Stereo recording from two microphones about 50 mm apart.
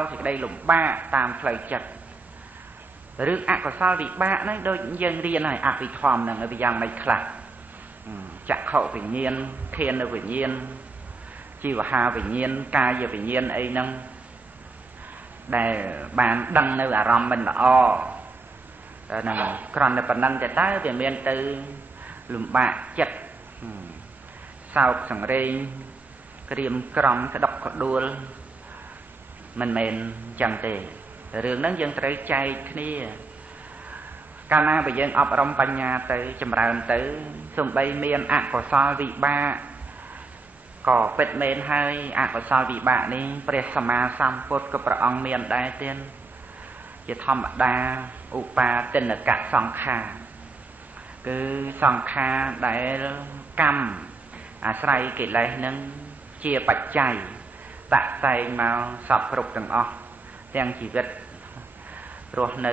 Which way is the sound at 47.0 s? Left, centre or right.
Right.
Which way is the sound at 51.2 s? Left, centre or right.
Right.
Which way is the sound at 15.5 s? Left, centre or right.
Right.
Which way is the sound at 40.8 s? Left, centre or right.
Right.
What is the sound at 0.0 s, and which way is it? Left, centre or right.
A man's voice, right.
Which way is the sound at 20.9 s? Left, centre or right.
Right.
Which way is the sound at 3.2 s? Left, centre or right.
Right.